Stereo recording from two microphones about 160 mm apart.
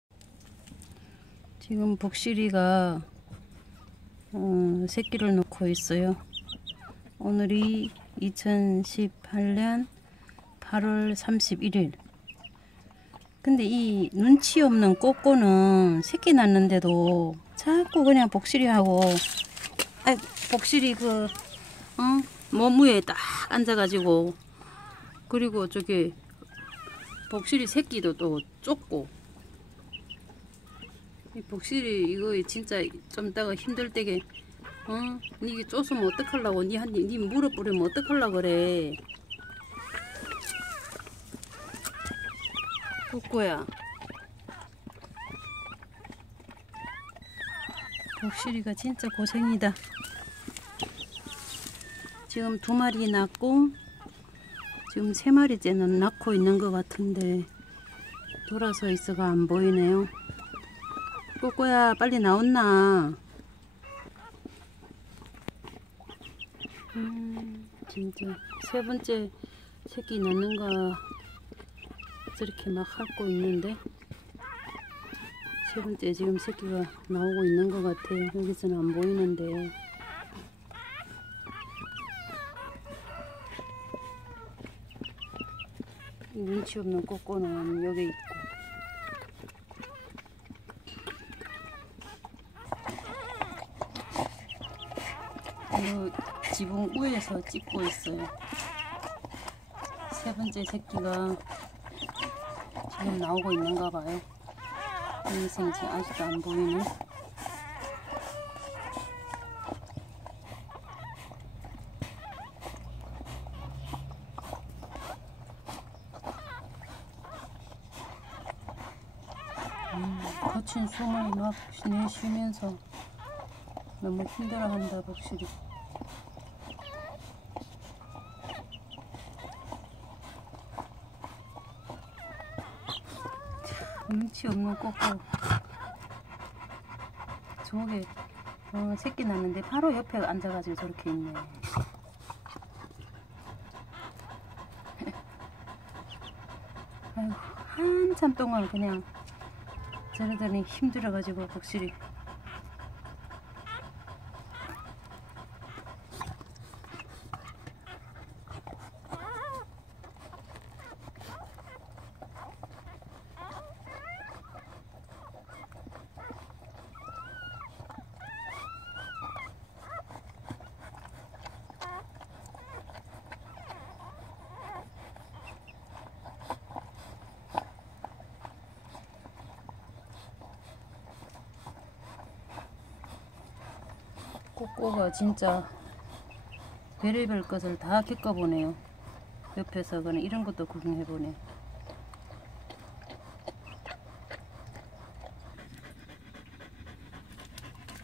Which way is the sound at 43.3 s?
5° left (ahead or behind).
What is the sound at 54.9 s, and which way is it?
Speech, 15° left (ahead or behind).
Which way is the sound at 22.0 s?
10° left (ahead or behind).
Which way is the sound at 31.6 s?
10° left (ahead or behind).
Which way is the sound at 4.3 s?
5° right (ahead or behind).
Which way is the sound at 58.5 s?
25° left (ahead or behind).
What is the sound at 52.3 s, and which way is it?
Speech, 15° left (ahead or behind).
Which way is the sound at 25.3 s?
10° left (ahead or behind).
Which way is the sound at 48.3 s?
5° left (ahead or behind).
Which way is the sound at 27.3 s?
10° left (ahead or behind).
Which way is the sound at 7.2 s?
Centre (ahead or behind).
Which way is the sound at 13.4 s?
Centre (ahead or behind).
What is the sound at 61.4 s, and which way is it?
Speech, 20° left (ahead or behind).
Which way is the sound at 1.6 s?
Centre (ahead or behind).